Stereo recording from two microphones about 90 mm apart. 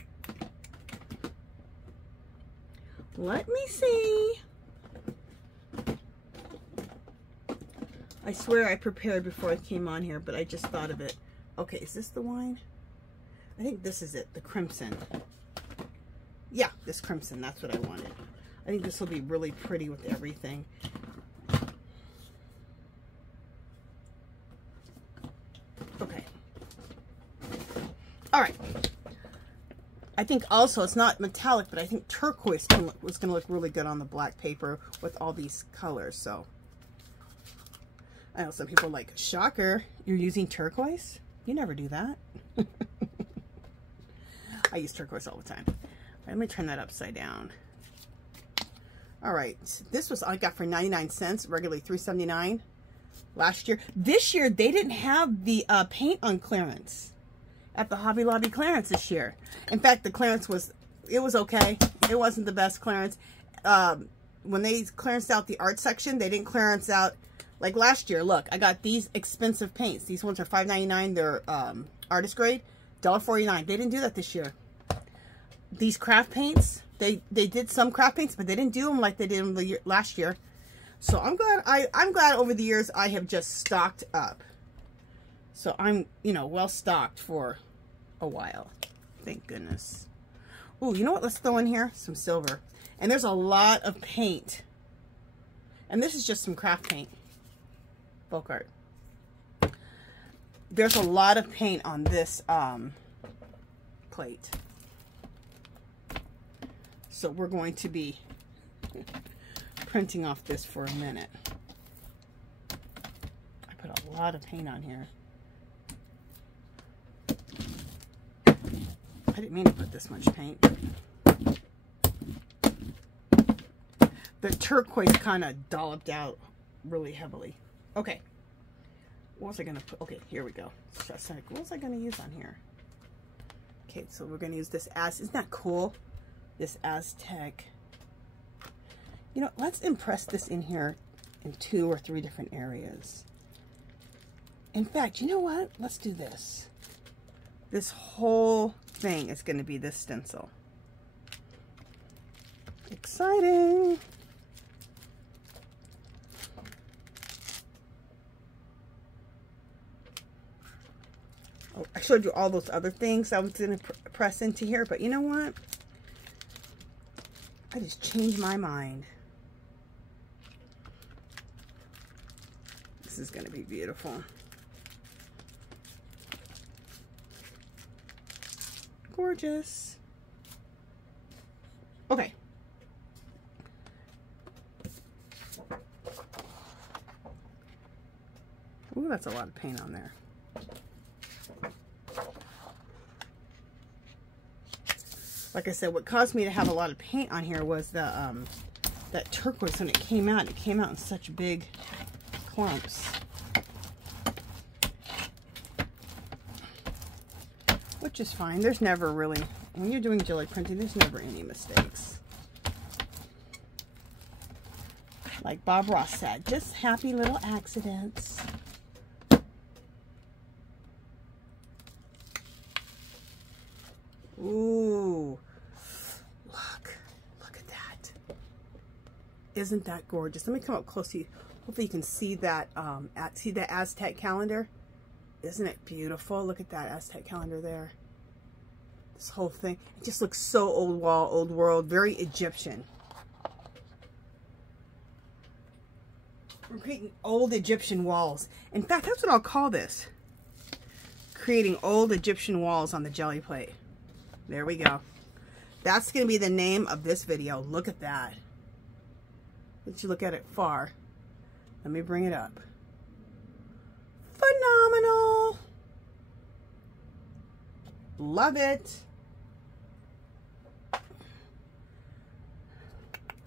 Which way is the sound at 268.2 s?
55° right (ahead or behind).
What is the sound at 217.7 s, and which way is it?
Speech, 55° right (ahead or behind).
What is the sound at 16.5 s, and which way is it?
Speech, 35° right (ahead or behind).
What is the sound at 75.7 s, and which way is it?
Speech, 35° right (ahead or behind).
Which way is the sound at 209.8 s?
55° right (ahead or behind).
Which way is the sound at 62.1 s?
30° right (ahead or behind).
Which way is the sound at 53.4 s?
65° right (ahead or behind).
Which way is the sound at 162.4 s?
50° right (ahead or behind).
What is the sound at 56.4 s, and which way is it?
A woman's voice, 90° right.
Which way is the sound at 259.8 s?
30° right (ahead or behind).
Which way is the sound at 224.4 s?
35° right (ahead or behind).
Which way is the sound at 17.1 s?
20° right (ahead or behind).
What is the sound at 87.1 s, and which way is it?
Speech, 75° right (ahead or behind).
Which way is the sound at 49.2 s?
40° right (ahead or behind).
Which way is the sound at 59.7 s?
50° right (ahead or behind).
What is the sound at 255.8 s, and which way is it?
Speech, 35° right (ahead or behind).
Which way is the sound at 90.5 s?
15° right (ahead or behind).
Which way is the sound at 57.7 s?
45° right (ahead or behind).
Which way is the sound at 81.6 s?
40° right (ahead or behind).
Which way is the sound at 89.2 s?
25° right (ahead or behind).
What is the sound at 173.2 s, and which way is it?
Speech, 20° right (ahead or behind).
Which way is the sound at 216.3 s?
90° right.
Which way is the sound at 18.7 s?
10° right (ahead or behind).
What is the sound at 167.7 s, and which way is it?
Speech, 45° right (ahead or behind).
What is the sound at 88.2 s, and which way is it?
Speech, 55° right (ahead or behind).